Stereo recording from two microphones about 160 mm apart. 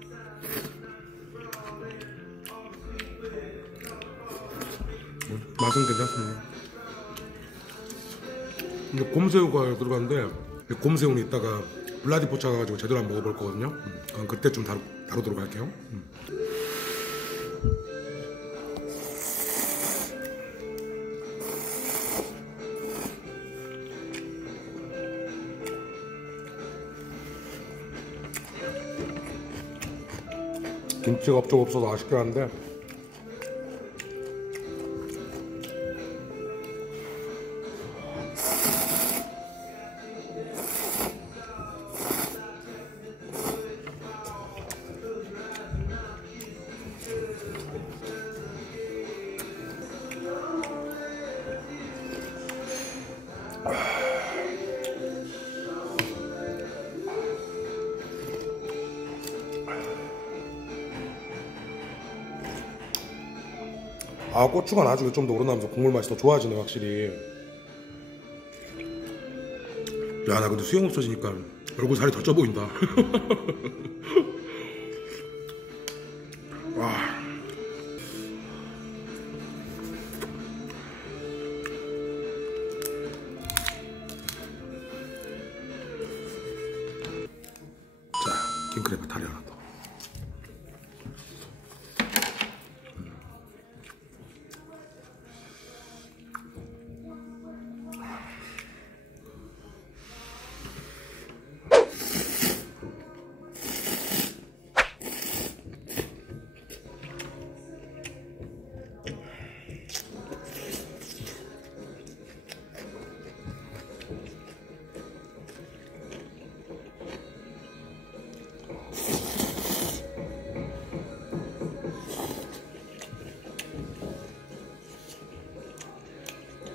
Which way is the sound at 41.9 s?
5° left (ahead or behind).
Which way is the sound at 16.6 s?
10° left (ahead or behind).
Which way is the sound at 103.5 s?
5° left (ahead or behind).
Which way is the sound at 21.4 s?
5° left (ahead or behind).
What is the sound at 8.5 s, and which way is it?
A man's voice, 5° left (ahead or behind).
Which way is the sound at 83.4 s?
15° left (ahead or behind).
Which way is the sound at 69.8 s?
5° left (ahead or behind).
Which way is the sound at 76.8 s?
5° left (ahead or behind).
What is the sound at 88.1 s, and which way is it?
Beep, centre (ahead or behind).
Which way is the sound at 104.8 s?
5° left (ahead or behind).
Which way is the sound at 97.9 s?
5° left (ahead or behind).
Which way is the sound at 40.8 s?
5° left (ahead or behind).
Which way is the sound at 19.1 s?
Centre (ahead or behind).